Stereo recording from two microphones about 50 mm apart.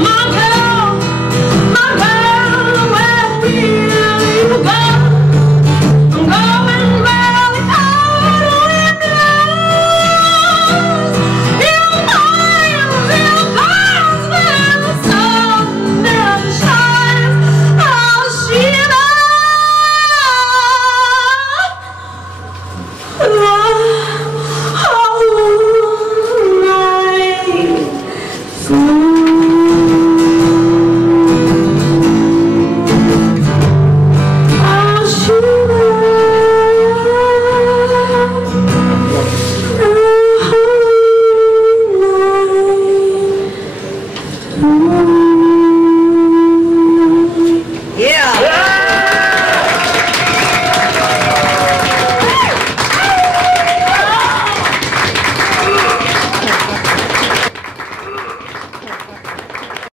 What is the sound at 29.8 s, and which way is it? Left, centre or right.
Music, right.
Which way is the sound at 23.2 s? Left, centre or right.
Centre.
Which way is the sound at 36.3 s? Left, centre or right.
Centre.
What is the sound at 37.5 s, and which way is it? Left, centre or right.
Music, centre.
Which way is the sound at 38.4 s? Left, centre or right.
Right.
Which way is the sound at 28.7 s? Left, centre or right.
Right.